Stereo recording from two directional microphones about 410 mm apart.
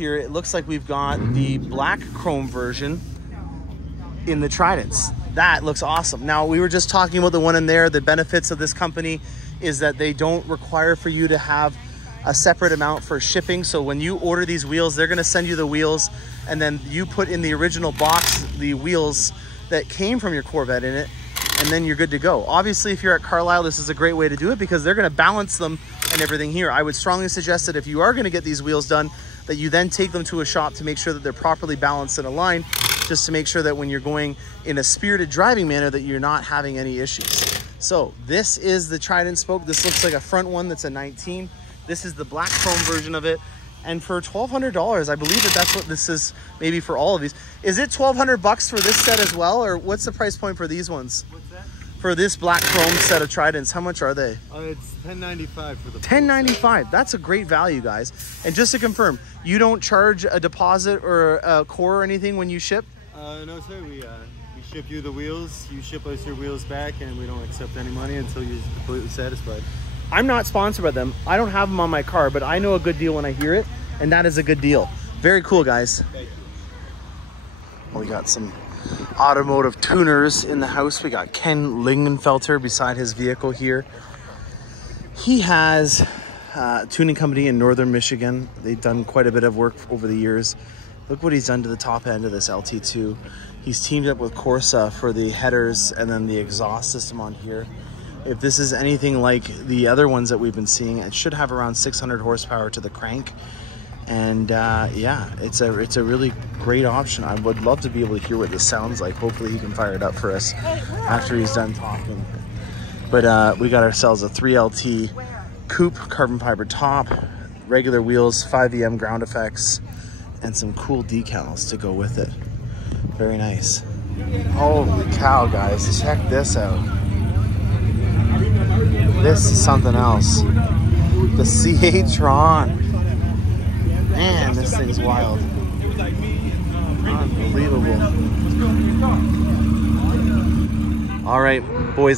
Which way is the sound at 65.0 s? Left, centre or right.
Centre.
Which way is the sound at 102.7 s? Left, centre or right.
Centre.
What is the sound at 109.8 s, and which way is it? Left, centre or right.
Speech, centre.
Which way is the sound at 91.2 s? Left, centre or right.
Left.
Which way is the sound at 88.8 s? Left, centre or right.
Left.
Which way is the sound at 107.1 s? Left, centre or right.
Centre.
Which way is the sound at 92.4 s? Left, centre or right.
Centre.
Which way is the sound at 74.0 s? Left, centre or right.
Left.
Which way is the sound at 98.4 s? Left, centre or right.
Centre.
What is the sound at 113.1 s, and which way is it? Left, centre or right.
Speech, left.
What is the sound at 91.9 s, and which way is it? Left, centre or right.
Speech, left.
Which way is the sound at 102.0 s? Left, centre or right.
Left.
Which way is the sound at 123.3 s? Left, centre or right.
Centre.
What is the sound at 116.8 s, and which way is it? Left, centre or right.
Speech, left.